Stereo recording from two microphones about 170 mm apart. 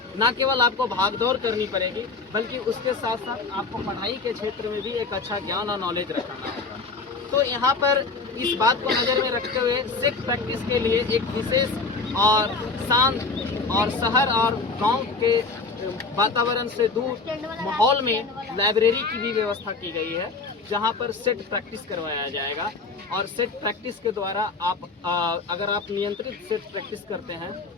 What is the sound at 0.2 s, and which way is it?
Speech, 20° right (ahead or behind).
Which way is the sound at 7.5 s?
20° right (ahead or behind).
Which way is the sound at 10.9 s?
20° right (ahead or behind).